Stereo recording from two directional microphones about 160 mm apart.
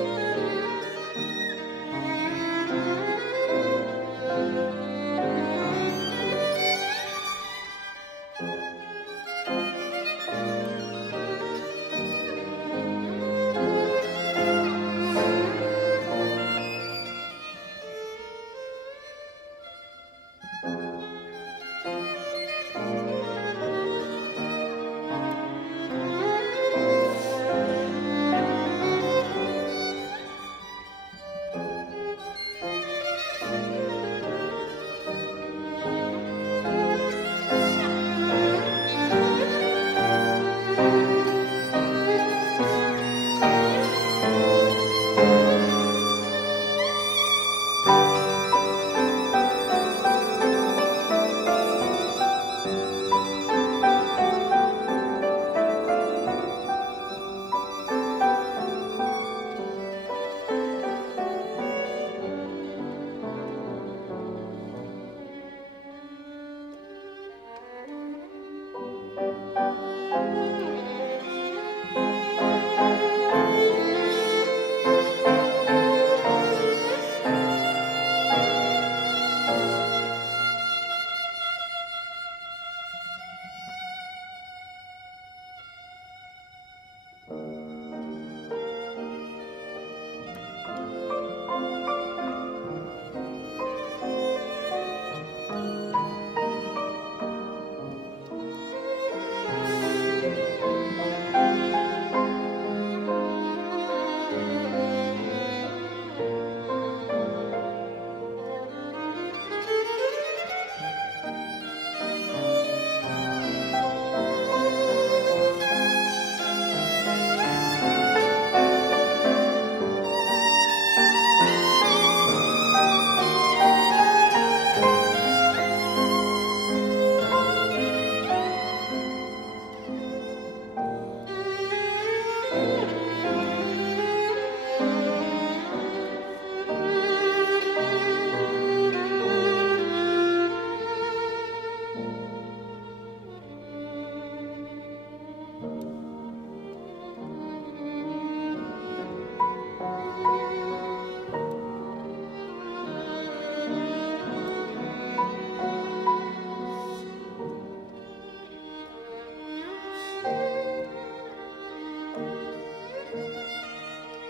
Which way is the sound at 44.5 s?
25° right (ahead or behind).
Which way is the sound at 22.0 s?
20° right (ahead or behind).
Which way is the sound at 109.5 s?
25° right (ahead or behind).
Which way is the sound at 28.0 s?
20° right (ahead or behind).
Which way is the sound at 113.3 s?
30° right (ahead or behind).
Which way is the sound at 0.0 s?
25° right (ahead or behind).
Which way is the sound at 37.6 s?
20° right (ahead or behind).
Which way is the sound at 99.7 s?
25° right (ahead or behind).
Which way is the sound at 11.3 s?
25° right (ahead or behind).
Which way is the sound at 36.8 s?
25° right (ahead or behind).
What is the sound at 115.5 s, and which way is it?
Violin, 20° right (ahead or behind).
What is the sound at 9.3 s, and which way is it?
Violin, 20° right (ahead or behind).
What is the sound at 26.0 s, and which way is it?
Violin, 25° right (ahead or behind).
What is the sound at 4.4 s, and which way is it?
Violin, 25° right (ahead or behind).